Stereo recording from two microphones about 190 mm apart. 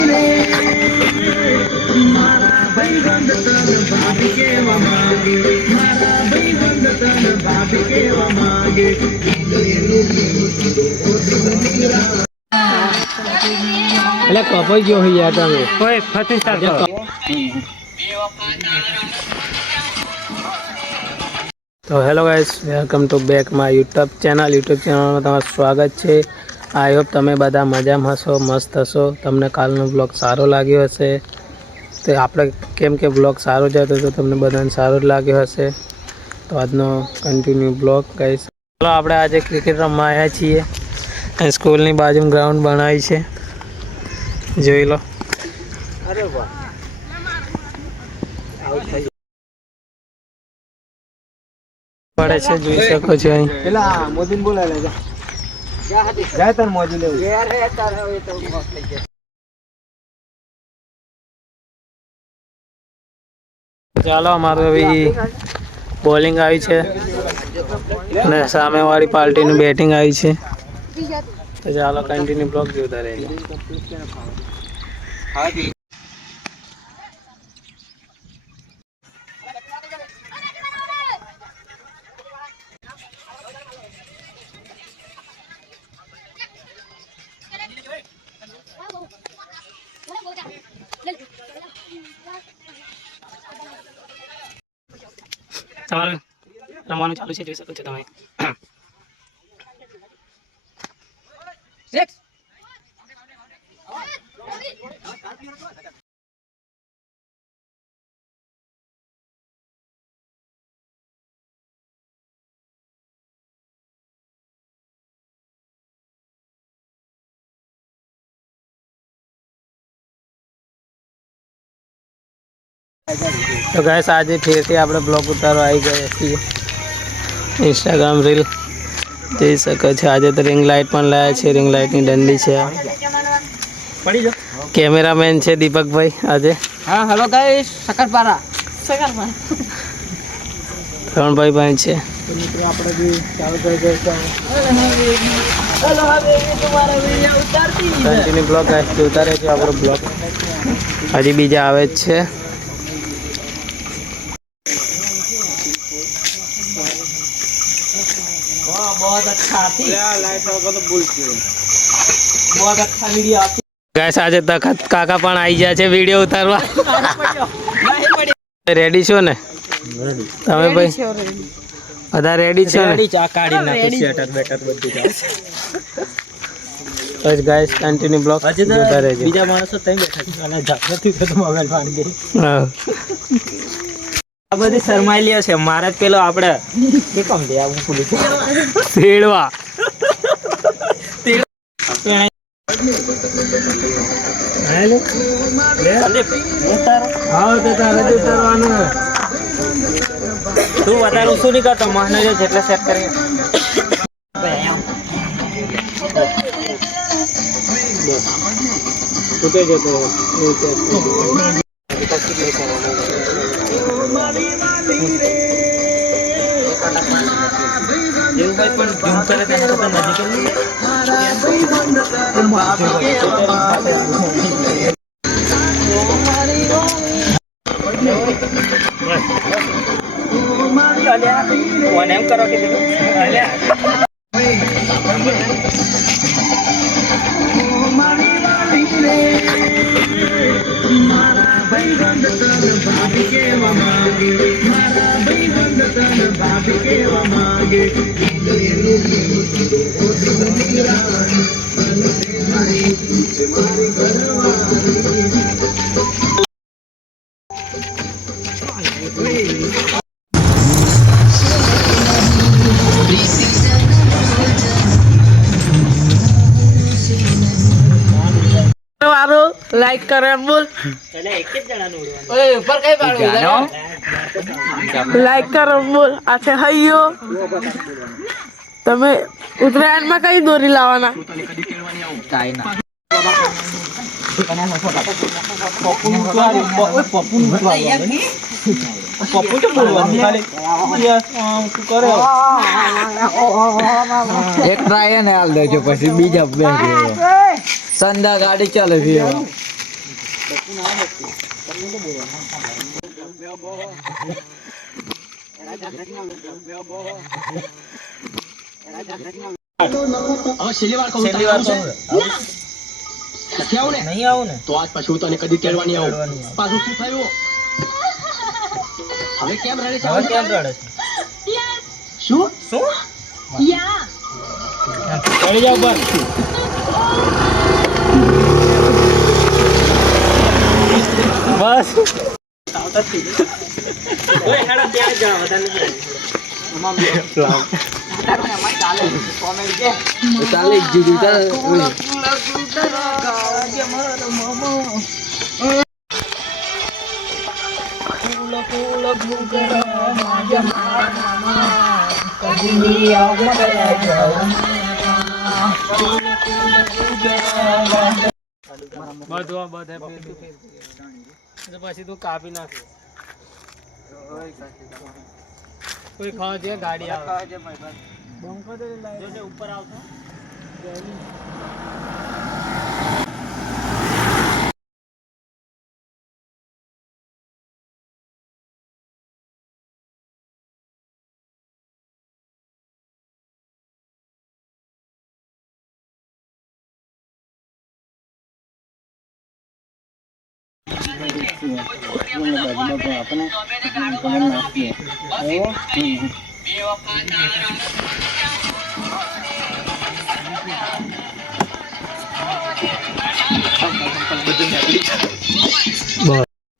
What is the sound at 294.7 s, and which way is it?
Speech, 20° left (ahead or behind).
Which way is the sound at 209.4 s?
50° left (ahead or behind).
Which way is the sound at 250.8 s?
35° left (ahead or behind).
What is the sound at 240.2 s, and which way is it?
Music, 35° left (ahead or behind).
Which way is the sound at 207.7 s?
50° left (ahead or behind).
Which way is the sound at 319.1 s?
25° left (ahead or behind).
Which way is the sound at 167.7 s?
10° right (ahead or behind).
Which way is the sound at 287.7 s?
45° right (ahead or behind).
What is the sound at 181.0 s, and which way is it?
Speech, 50° left (ahead or behind).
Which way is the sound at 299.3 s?
55° right (ahead or behind).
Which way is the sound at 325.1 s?
5° left (ahead or behind).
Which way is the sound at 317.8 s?
25° left (ahead or behind).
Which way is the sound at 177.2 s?
15° right (ahead or behind).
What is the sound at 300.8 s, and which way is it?
Speech, 30° right (ahead or behind).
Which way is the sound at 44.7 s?
Centre (ahead or behind).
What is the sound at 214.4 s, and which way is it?
Music, 45° right (ahead or behind).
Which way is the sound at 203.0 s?
60° left (ahead or behind).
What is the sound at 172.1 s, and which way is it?
Speech, 15° left (ahead or behind).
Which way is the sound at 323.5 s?
25° left (ahead or behind).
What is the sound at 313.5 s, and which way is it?
Music, 25° left (ahead or behind).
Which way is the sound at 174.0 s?
60° left (ahead or behind).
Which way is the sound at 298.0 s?
20° left (ahead or behind).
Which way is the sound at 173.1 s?
35° left (ahead or behind).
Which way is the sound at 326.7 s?
5° left (ahead or behind).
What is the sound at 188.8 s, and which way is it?
Speech, 5° left (ahead or behind).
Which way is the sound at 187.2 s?
25° right (ahead or behind).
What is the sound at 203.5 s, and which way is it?
Throat clearing, centre (ahead or behind).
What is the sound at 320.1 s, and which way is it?
Speech, centre (ahead or behind).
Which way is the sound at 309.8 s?
30° left (ahead or behind).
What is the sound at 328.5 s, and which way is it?
Vehicle, 15° left (ahead or behind).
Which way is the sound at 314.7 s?
25° left (ahead or behind).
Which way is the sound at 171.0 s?
10° right (ahead or behind).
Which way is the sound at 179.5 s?
65° left (ahead or behind).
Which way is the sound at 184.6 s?
10° left (ahead or behind).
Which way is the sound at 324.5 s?
25° left (ahead or behind).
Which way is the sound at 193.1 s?
55° left (ahead or behind).